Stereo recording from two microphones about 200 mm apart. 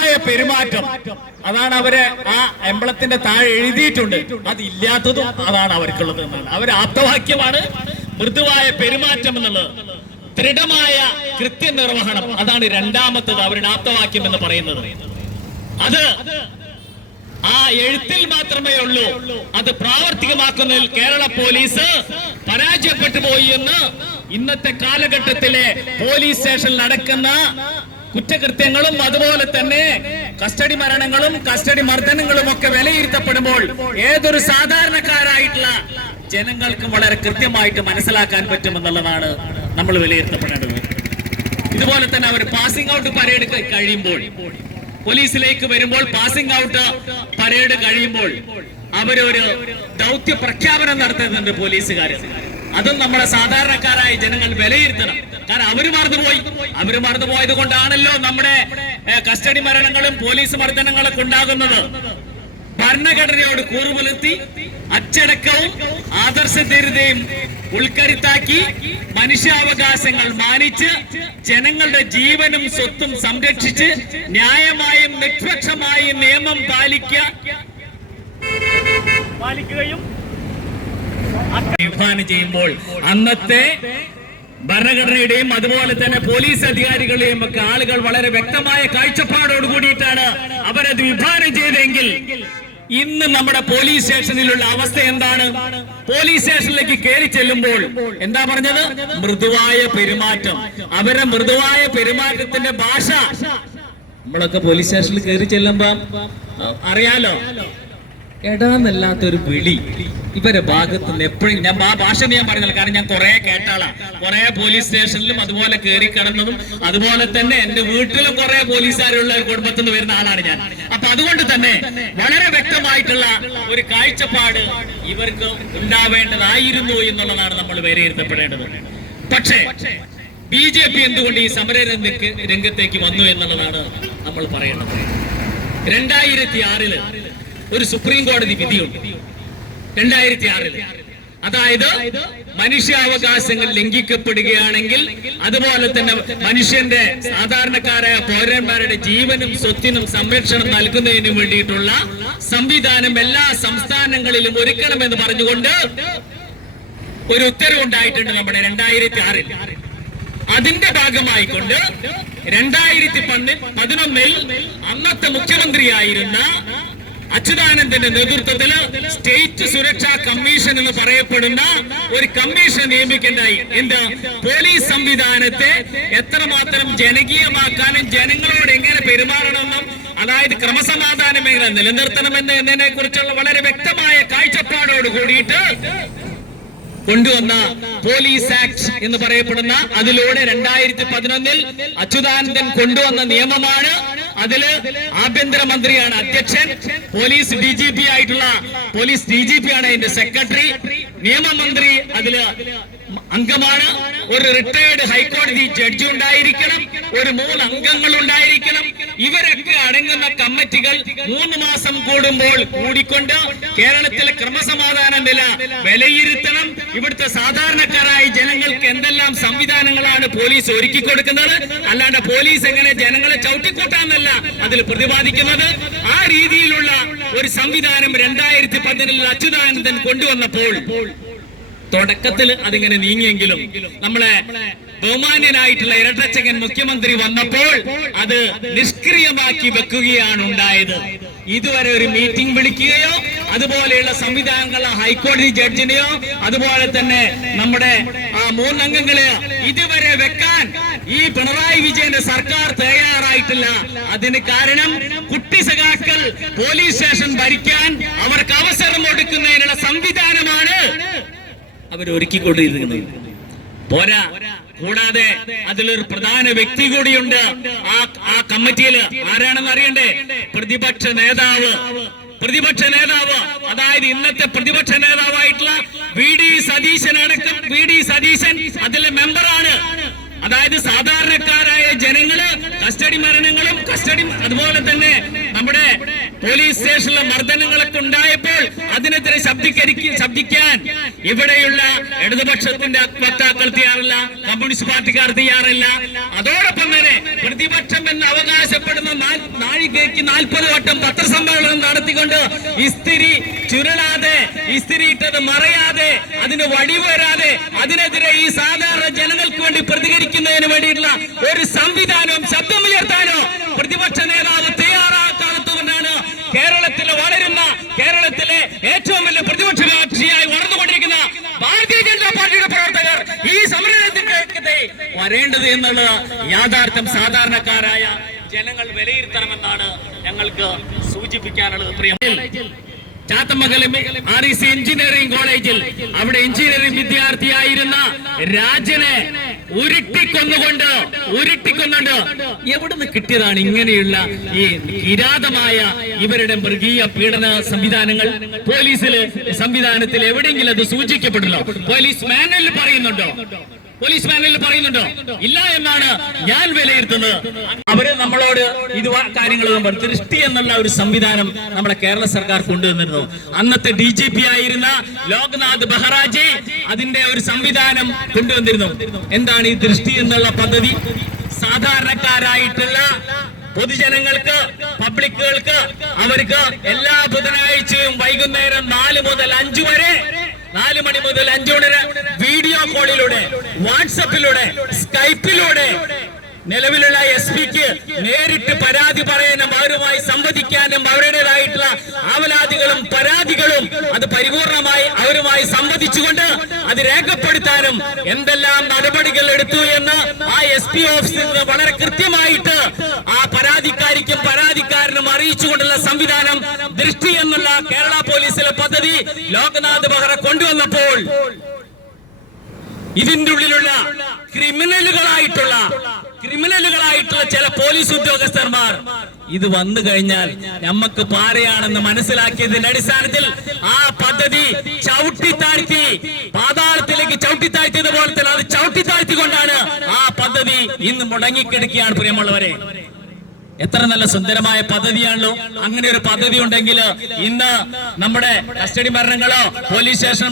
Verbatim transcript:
പെരുമാറ്റം അതാണ് അവര് ആ എംബ്ലത്തിന്റെ താഴെ എഴുതിയിട്ടുണ്ട്. അതില്ലാത്തതും അതാണ് അവർക്കുള്ളത് എന്നാണ്. അവര് ആപ്തവാക്യമാണ് മൃദുവായ പെരുമാറ്റം എന്നുള്ളത്. ദൃഢമായ കൃത്യനിർവഹണം അതാണ് രണ്ടാമത്തത് അവരുടെ ആപ്തവാക്യം എന്ന് പറയുന്നത്. അത് ആ എഴുത്തിൽ മാത്രമേ ഉള്ളൂ. അത് പ്രാവർത്തികമാക്കുന്നതിൽ കേരള പോലീസ് പരാജയപ്പെട്ടു പോയി എന്ന് ഇന്നത്തെ കാലഘട്ടത്തിലെ പോലീസ് സ്റ്റേഷനിൽ നടക്കുന്ന കുറ്റകൃത്യങ്ങളും അതുപോലെ തന്നെ കസ്റ്റഡി മരണങ്ങളും കസ്റ്റഡി മർദ്ദനങ്ങളും ഒക്കെ വിലയിരുത്തപ്പെടുമ്പോൾ ഏതൊരു സാധാരണക്കാരായിട്ടുള്ള ജനങ്ങൾക്കും വളരെ കൃത്യമായിട്ട് മനസ്സിലാക്കാൻ പറ്റുമെന്നുള്ളതാണ് നമ്മൾ വിലയിരുത്തപ്പെടേണ്ടത്. ഇതുപോലെ തന്നെ അവർ പാസിംഗ് ഔട്ട് പരേഡ് കഴിയുമ്പോൾ, പോലീസിലേക്ക് വരുമ്പോൾ പാസിംഗ് ഔട്ട് പരേഡ് കഴിയുമ്പോൾ അവരൊരു ദൗത്യ പ്രഖ്യാപനം നടത്തുന്നുണ്ട് പോലീസുകാർ. അതും നമ്മളെ സാധാരണക്കാരായ ജനങ്ങൾ വിലയിരുത്തണം. കാരണം അവര് മറന്നുപോയി. അവര് മറന്നുപോയത് കൊണ്ടാണല്ലോ നമ്മുടെ കസ്റ്റഡി മരണങ്ങളും പോലീസ് മർദ്ദനങ്ങളൊക്കെ ഉണ്ടാകുന്നത്. ഭരണഘടനയോട് കൂറുപുലർത്തി അച്ചടക്കവും ആദർശധീരതയും ഉൾക്കരുത്താക്കി മനുഷ്യാവകാശങ്ങൾ മാനിച്ച് ജനങ്ങളുടെ ജീവനും സ്വത്തും സംരക്ഷിച്ച് ന്യായമായും നിഷ്പക്ഷമായും നിയമം പാലിക്കുക പാലിക്കുകയും വിഭാവനം ചെയ്യുമ്പോൾ അന്നത്തെ ഭരണഘടനയുടെയും അതുപോലെ തന്നെ പോലീസ് അധികാരികളെയും ഒക്കെ ആളുകൾ വളരെ വ്യക്തമായ കാഴ്ചപ്പാടോട് കൂടിയിട്ടാണ് അവരത് വിഭാവനം ചെയ്തെങ്കിൽ ഇന്ന് നമ്മുടെ പോലീസ് സ്റ്റേഷനിലുള്ള അവസ്ഥ എന്താണ്? പോലീസ് സ്റ്റേഷനിലേക്ക് കയറി ചെല്ലുമ്പോൾ എന്താ പറഞ്ഞത്? മൃദുവായ പെരുമാറ്റം. അവരുടെ മൃദുവായ പെരുമാറ്റത്തിന്റെ ഭാഷ നമ്മളൊക്കെ പോലീസ് സ്റ്റേഷനിൽ കയറി ചെല്ലുമ്പോ അറിയാലോ, എടാന്നല്ലാത്തൊരു വിളി ഇവരെ ഭാഗത്ത് നിന്ന് എപ്പോഴും. ഞാൻ ആ ഭാഷ ഞാൻ പറഞ്ഞില്ല, കാരണം ഞാൻ കുറെ കേട്ടാളാ. കുറെ പോലീസ് സ്റ്റേഷനിലും അതുപോലെ കയറി കിടന്നതും അതുപോലെ തന്നെ എന്റെ വീട്ടിലും കുറെ പോലീസുകാരുള്ള ഒരു കുടുംബത്തിൽ നിന്ന് വരുന്ന ആളാണ് ഞാൻ. അപ്പൊ അതുകൊണ്ട് തന്നെ വളരെ വ്യക്തമായിട്ടുള്ള ഒരു കാഴ്ചപ്പാട് ഇവർക്ക് ഉണ്ടാവേണ്ടതായിരുന്നു എന്നുള്ളതാണ് നമ്മൾ വിലയിരുത്തപ്പെടേണ്ടത്. പക്ഷേ ബി ജെ പി എന്തുകൊണ്ട് ഈ സമര രംഗത്തേക്ക് വന്നു എന്നുള്ളതാണ് നമ്മൾ പറയേണ്ടത്. രണ്ടായിരത്തി ആറില് ഒരു സുപ്രീം കോടതി വിധിയുണ്ട്. രണ്ടായിരത്തി ആറില് അതായത് മനുഷ്യാവകാശങ്ങൾ ലംഘിക്കപ്പെടുകയാണെങ്കിൽ അതുപോലെ തന്നെ മനുഷ്യന്റെ സാധാരണക്കാരായ പൗരന്മാരുടെ ജീവനും സ്വത്തിനും സംരക്ഷണം നൽകുന്നതിന് വേണ്ടിയിട്ടുള്ള സംവിധാനം എല്ലാ സംസ്ഥാനങ്ങളിലും ഒരുക്കണമെന്ന് പറഞ്ഞുകൊണ്ട് ഒരു ഉത്തരവുണ്ടായിട്ടുണ്ട് നമ്മുടെ രണ്ടായിരത്തി ആറിൽ. അതിന്റെ ഭാഗമായിക്കൊണ്ട് രണ്ടായിരത്തി പതിനൊന്നിൽ അന്നത്തെ മുഖ്യമന്ത്രിയായിരുന്ന അച്യുതാനന്ദന്റെ നേതൃത്വത്തിൽ സ്റ്റേറ്റ് സുരക്ഷാ കമ്മീഷൻ എന്ന് പറയപ്പെടുന്ന ഒരു കമ്മീഷൻ നിയമിക്കേണ്ടായി. എന്താ? പോലീസ് സംവിധാനത്തെ എത്രമാത്രം ജനകീയമാക്കാനും ജനങ്ങളോട് എങ്ങനെ പെരുമാറണമെന്നും അതായത് ക്രമസമാധാനം എങ്ങനെ നിലനിർത്തണമെന്ന് എന്നതിനെ കുറിച്ചുള്ള വളരെ വ്യക്തമായ കാഴ്ചപ്പാടോട് കൂടിയിട്ട് കൊണ്ടുവന്ന പോലീസ് ആക്ട് എന്ന് പറയപ്പെടുന്ന അതിലൂടെ രണ്ടായിരത്തി പതിനൊന്നിൽ അച്യുതാനന്ദൻ കൊണ്ടുവന്ന നിയമമാണ്. അതില് ആഭ്യന്തരമന്ത്രിയാണ് അധ്യക്ഷൻ, പോലീസ് ഡി ജി പി ആയിട്ടുള്ള പോലീസ് ഡി ജി പി ആണ് അതിന്റെ സെക്രട്ടറി, നിയമമന്ത്രി അതില് അംഗമാണ്, ഒരു റിട്ടയർഡ് ഹൈക്കോടതി ജഡ്ജി ഉണ്ടായിരിക്കണം, ഒരു മൂന്ന് അംഗങ്ങൾ ഉണ്ടായിരിക്കണം. ഇവരൊക്കെ അടങ്ങുന്ന കമ്മിറ്റികൾ മൂന്ന് മാസം കൂടുമ്പോൾ കൂടിക്കൊണ്ട് കേരളത്തിലെ ക്രമസമാധാന നില വിലയിരുത്തണം. ഇവിടുത്തെ സാധാരണക്കാരായ ജനങ്ങൾക്ക് എന്തെല്ലാം സംവിധാനങ്ങളാണ് പോലീസ് ഒരുക്കി കൊടുക്കുന്നത്, അല്ലാണ്ട് പോലീസ് എങ്ങനെ ജനങ്ങളെ ചവിട്ടിക്കൂട്ടാന്നല്ല അതിൽ പ്രതിപാദിക്കുന്നത്. ആ രീതിയിലുള്ള ഒരു സംവിധാനം രണ്ടായിരത്തി പതിനെട്ടിൽ അച്യുതാനന്ദൻ കൊണ്ടുവന്നപ്പോൾ തുടക്കത്തിൽ അതിങ്ങനെ നീങ്ങിയെങ്കിലും നമ്മളെ ബഹുമാന്യനായിട്ടുള്ള ഇരട്ടച്ചങ്കൻ മുഖ്യമന്ത്രി വന്നപ്പോൾ അത് നിഷ്ക്രിയമാക്കി വെക്കുകയാണ് ഉണ്ടായത്. ഇതുവരെ ഒരു മീറ്റിംഗ് വിളിക്കുകയോ അതുപോലെയുള്ള സംവിധാനങ്ങൾ ഹൈക്കോടതി ജഡ്ജിനെയോ അതുപോലെ തന്നെ നമ്മുടെ മൂന്നംഗങ്ങളെയോ ഇതുവരെ വെക്കാൻ ഈ പിണറായി വിജയന്റെ സർക്കാർ തയ്യാറായിട്ടില്ല. അതിന് കാരണം കുട്ടി സഖാക്കൾ പോലീസ് സ്റ്റേഷൻ ഭരിക്കാൻ അവർക്ക് അവസരം കൊടുക്കുന്നതിനുള്ള സംവിധാനമാണ് അവരൊരുക്കിക്കൊണ്ടിരിക്കുന്നത്. പോരാ, കൂടാതെ അതിലൊരു പ്രധാന വ്യക്തി കൂടിയുണ്ട് ആ ആ കമ്മിറ്റിയിൽ. ആരാണെന്ന് അറിയണ്ടേ? പ്രതിപക്ഷ നേതാവ്. പ്രതിപക്ഷ നേതാവ് അതായത് ഇന്നത്തെ പ്രതിപക്ഷ നേതാവായിട്ടുള്ള വി ഡി സതീശൻ അടക്കം വി ഡി സതീശൻ അതിലെ മെമ്പറാണ്. അതായത് സാധാരണക്കാരായ ജനങ്ങള് കസ്റ്റഡി മരണങ്ങളും കസ്റ്റഡി അതുപോലെ തന്നെ നമ്മുടെ പോലീസ് സ്റ്റേഷനിലെ മർദ്ദനങ്ങളൊക്കെ ഉണ്ടായപ്പോൾ അതിനെതിരെ ശബ്ദിക്കരിക്കും ശബ്ദിക്കാൻ ഇവിടെയുള്ള ഇടതുപക്ഷത്തിന്റെ വക്താക്കൾ തയ്യാറില്ല, കമ്മ്യൂണിസ്റ്റ് പാർട്ടിക്കാർ തയ്യാറില്ല. അതോടൊപ്പം തന്നെ പ്രതിപക്ഷം എന്ന് അവകാശപ്പെടുന്ന നാഴികയ്ക്ക് നാൽപ്പത് വട്ടം പത്രസമ്മേളനം നടത്തിക്കൊണ്ട് ഇസ്തിരി ചുരുളാതെ ഇസ്തിരി ഇട്ടത് മറയാതെ അതിന് വടിവരാതെ അതിനെതിരെ ഈ സാധാരണ ജനങ്ങൾക്ക് വേണ്ടി പ്രതികരിക്കുന്നതിന് വേണ്ടിയിട്ടുള്ള ഒരു സംവിധാനവും ശബ്ദമുയർത്താനോ പ്രതിപക്ഷ നേതാവ് തയ്യാറാക്കാത്തതുകൊണ്ടാണ് കേരളത്തിലെ വളരുന്ന കേരളത്തിലെ ഏറ്റവും വലിയ പ്രതിപക്ഷ കക്ഷിയായി വളർന്നുകൊണ്ടിരിക്കുന്ന ഭാരതീയ ജനതാ പാർട്ടിയുടെ പ്രവർത്തകർ ഈ സമരത്തിലേക്ക് വരേണ്ടത് എന്നുള്ള യാഥാർത്ഥ്യം സാധാരണക്കാരായ ജനങ്ങൾ വിലയിരുത്തണമെന്നാണ് ഞങ്ങൾക്ക് സൂചിപ്പിക്കാനുള്ളത്. പ്രിയ Chathamangalam R E C engineering കോളേജിൽ അവിടെ എഞ്ചിനീയറിംഗ് വിദ്യാർത്ഥിയായിരുന്ന രാജനെ ഉരുട്ടിക്കൊന്നുകൊണ്ട് ഉരുട്ടിക്കൊന്നുകൊണ്ട് എവിടുന്ന് കിട്ടിയതാണ് ഇങ്ങനെയുള്ള ഈ കിരാതമായ ഇവരുടെ മൃഗീയ പീഡന സംവിധാനങ്ങൾ? പോലീസില് സംവിധാനത്തിൽ എവിടെയെങ്കിലും അത് സൂചിക്കപ്പെട്ടില്ലോ? പോലീസ് മാനുവലിൽ പറയുന്നുണ്ടോ? പോലീസ് മാനുവലിൽ പറയുന്നുണ്ടോ? ഇല്ല എന്നാണ് ഞാൻ വിലയിരുത്തുന്നത്. അവര് നമ്മളോട് ഇത് കാര്യങ്ങൾ ദൃഷ്ടി എന്നുള്ള ഒരു സംവിധാനം നമ്മുടെ കേരള സർക്കാർ കൊണ്ടുവന്നിരുന്നു. അന്നത്തെ ഡി ജി പി ആയിരുന്ന ലോക്നാഥ് ബെഹ്റാജി അതിന്റെ ഒരു സംവിധാനം കൊണ്ടുവന്നിരുന്നു. എന്താണ് ഈ ദൃഷ്ടി എന്നുള്ള പദ്ധതി? സാധാരണക്കാരായിട്ടുള്ള പൊതുജനങ്ങൾക്ക് പബ്ലിക്കുകൾക്ക് അവർക്ക് എല്ലാ ബുധനാഴ്ചയും വൈകുന്നേരം നാല് മുതൽ അഞ്ചു വരെ നാല് മണി മുതൽ അഞ്ചു മണി വരെ വീഡിയോ കോളിലൂടെ വാട്സപ്പിലൂടെ സ്കൈപ്പിലൂടെ നിലവിലുള്ള എസ് പിക്ക് നേരിട്ട് പരാതി പറയാനും അവരുമായി സംവദിക്കാനും അവരുടേതായിട്ടുള്ള ആവലാതികളും പരാതികളും അത് പരിപൂർണമായി അവരുമായി സംവദിച്ചുകൊണ്ട് അത് രേഖപ്പെടുത്താനും എന്തെല്ലാം നടപടികൾ എടുത്തു എന്ന് ആ എസ് പി ഓഫീസിൽ നിന്ന് വളരെ കൃത്യമായിട്ട് ആ പരാതിക്കാരിക്കും പരാതിക്കാരനും അറിയിച്ചുകൊണ്ടുള്ള സംവിധാനം ദൃഷ്ടി എന്നുള്ള കേരള പോലീസിലെ പദ്ധതി ലോക്നാഥ് ബെഹ്റ കൊണ്ടുവന്നപ്പോൾ ഇതിന്റെ ഉള്ളിലുള്ള ക്രിമിനലുകളായിട്ടുള്ള ക്രിമിനലുകളായിട്ടുള്ള ചില പോലീസ് ഉദ്യോഗസ്ഥന്മാർ ഇത് വന്നു കഴിഞ്ഞാൽ നമുക്ക് പാരയാണെന്ന് മനസ്സിലാക്കിയതിന്റെ അടിസ്ഥാനത്തിൽ ആ പദ്ധതി ചവിട്ടിത്താഴ്ത്തി പാതാളത്തിലേക്ക് ചവിട്ടിത്താഴ്ത്തിയത് പോലെ തന്നെ അത് ചവിട്ടിത്താഴ്ത്തിക്കൊണ്ടാണ് ആ പദ്ധതി ഇന്ന് മുടങ്ങിക്കിടക്കുകയാണ്. പ്രിയമുള്ളവരെ, എത്ര നല്ല സുന്ദരമായ പദ്ധതിയാണല്ലോ. അങ്ങനെ ഒരു പദ്ധതി ഉണ്ടെങ്കിൽ ഇന്ന് നമ്മുടെ കസ്റ്റഡി മരണങ്ങളോ പോലീസ് സ്റ്റേഷൻ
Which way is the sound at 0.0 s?
45° left (ahead or behind).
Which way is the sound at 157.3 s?
60° left (ahead or behind).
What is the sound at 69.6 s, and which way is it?
A man's voice, 65° left (ahead or behind).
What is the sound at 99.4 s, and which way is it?
A man's voice, 60° left (ahead or behind).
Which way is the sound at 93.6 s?
50° left (ahead or behind).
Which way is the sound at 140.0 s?
55° left (ahead or behind).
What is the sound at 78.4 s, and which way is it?
Vehicle, 45° right (ahead or behind).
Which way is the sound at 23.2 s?
45° left (ahead or behind).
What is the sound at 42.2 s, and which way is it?
A man's voice, 45° left (ahead or behind).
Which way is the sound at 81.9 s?
50° left (ahead or behind).